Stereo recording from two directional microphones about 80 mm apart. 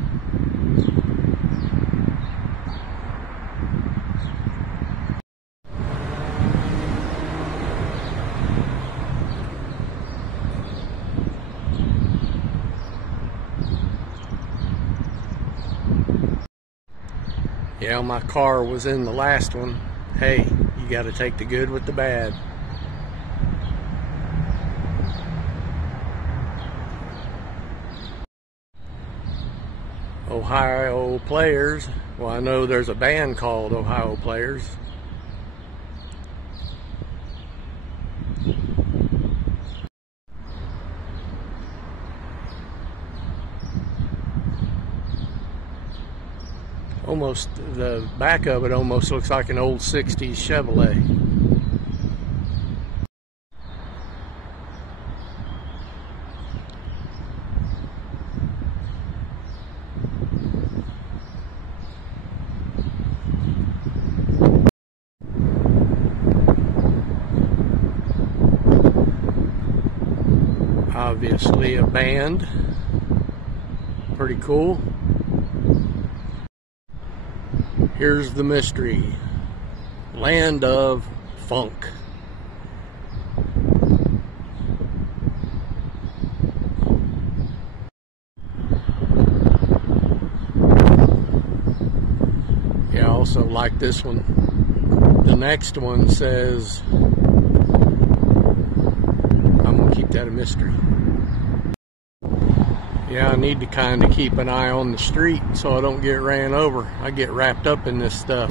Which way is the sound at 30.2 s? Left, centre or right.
Right.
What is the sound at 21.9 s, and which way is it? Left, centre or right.
Speech, right.